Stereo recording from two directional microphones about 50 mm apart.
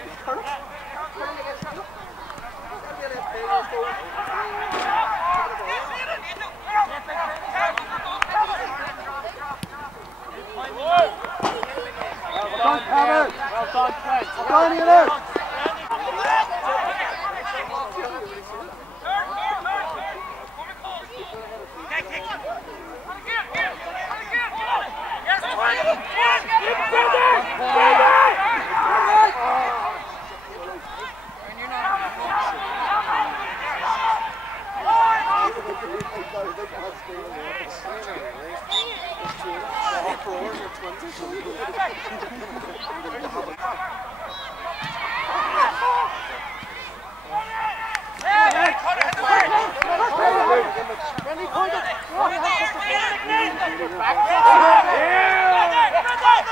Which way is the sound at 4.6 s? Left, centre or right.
Left.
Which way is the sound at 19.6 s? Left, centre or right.
Centre.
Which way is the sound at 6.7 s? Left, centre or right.
Left.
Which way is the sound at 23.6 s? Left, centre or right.
Centre.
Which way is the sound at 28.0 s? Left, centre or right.
Left.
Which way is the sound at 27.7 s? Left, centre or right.
Centre.